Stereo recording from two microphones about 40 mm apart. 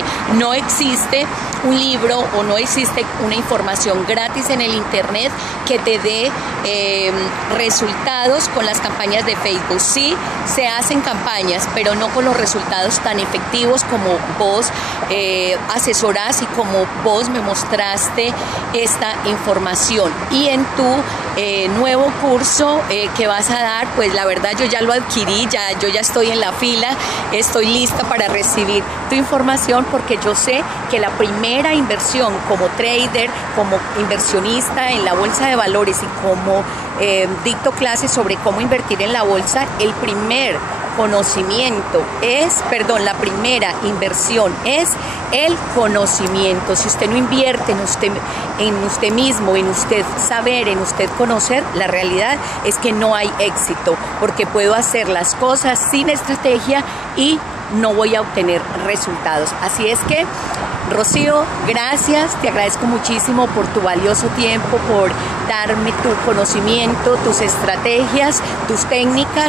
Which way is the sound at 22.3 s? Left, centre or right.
Centre.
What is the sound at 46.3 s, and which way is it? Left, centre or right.
Speech, centre.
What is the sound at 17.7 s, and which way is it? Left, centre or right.
Speech, centre.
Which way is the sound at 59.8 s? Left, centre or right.
Centre.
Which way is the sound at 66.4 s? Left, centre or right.
Centre.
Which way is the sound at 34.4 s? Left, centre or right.
Centre.